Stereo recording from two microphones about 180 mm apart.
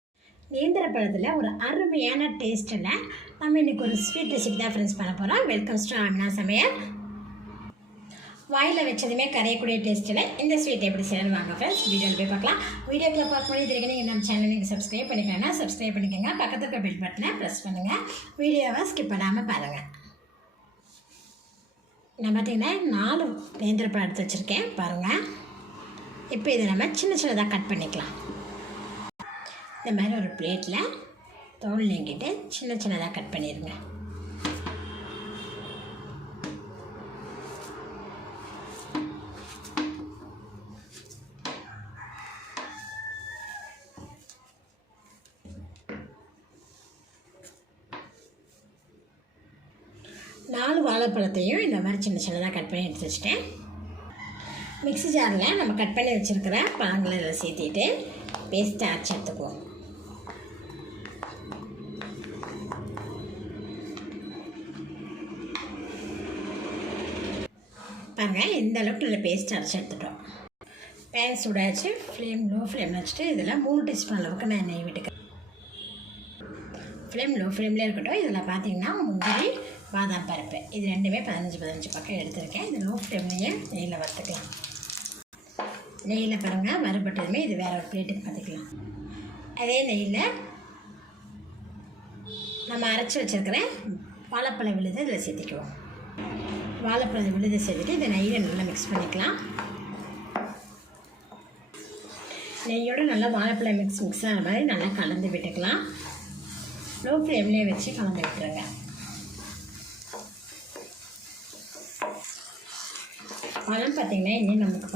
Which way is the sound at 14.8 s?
55° right (ahead or behind).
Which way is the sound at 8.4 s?
45° right (ahead or behind).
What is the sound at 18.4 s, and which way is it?
Speech, 45° right (ahead or behind).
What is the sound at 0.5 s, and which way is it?
A woman's voice, 40° right (ahead or behind).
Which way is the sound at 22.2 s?
35° right (ahead or behind).